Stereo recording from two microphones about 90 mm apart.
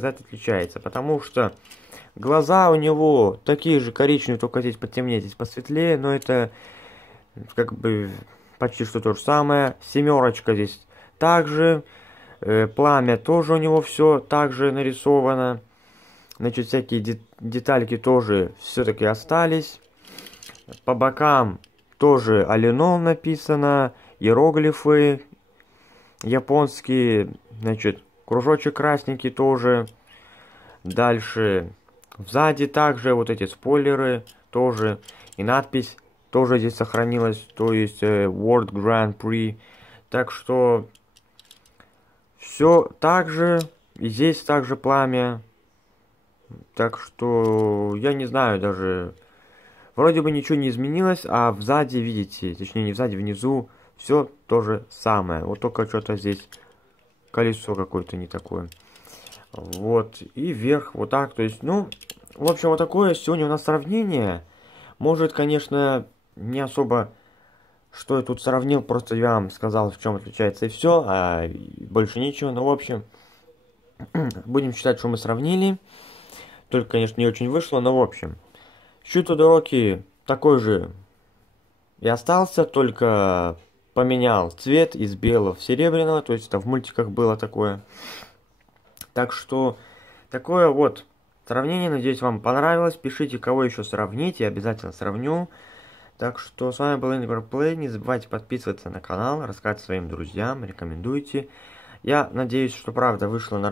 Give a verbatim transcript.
отличается, потому что глаза у него такие же коричневые, только здесь потемнее, здесь посветлее, но это как бы почти что то же самое. Семерочка здесь также, э, пламя тоже у него все также нарисовано, значит, всякие де детальки тоже все-таки остались. По бокам тоже Алинол написано, иероглифы японские, значит, кружочек красненький тоже. Дальше сзади также вот эти спойлеры тоже. И надпись тоже здесь сохранилась, то есть э, World Grand Prix. Так что все так же. И здесь также пламя. Так что я не знаю даже. Вроде бы ничего не изменилось, а сзади, видите, точнее не сзади, внизу все то же самое. Вот только что-то здесь колесо какое-то не такое. Вот, и вверх вот так, то есть, ну, в общем, вот такое сегодня у нас сравнение. Может, конечно, не особо, что я тут сравнил, просто я вам сказал, в чем отличается и все, а больше ничего. Но, в общем, будем считать, что мы сравнили. Только, конечно, не очень вышло, но, в общем, Shoot Todoroki такой же и остался, только поменял цвет из белого в серебряного, то есть это в мультиках было такое. Так что, такое вот сравнение, надеюсь, вам понравилось. Пишите, кого еще сравнить, я обязательно сравню. Так что, с вами был Inverplay, не забывайте подписываться на канал, рассказывать своим друзьям, рекомендуйте. Я надеюсь, что правда вышло нормально.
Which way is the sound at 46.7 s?
30° left (ahead or behind).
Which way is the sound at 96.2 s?
45° left (ahead or behind).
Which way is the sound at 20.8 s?
20° left (ahead or behind).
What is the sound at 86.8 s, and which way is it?
Speech, 55° left (ahead or behind).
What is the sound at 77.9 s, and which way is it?
Speech, 40° left (ahead or behind).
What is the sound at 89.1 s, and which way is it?
Speech, 50° left (ahead or behind).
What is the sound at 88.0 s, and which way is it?
Speech, 20° left (ahead or behind).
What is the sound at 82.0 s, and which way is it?
Speech, 55° left (ahead or behind).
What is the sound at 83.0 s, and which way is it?
Speech, 75° left (ahead or behind).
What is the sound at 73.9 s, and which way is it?
Speech, 35° left (ahead or behind).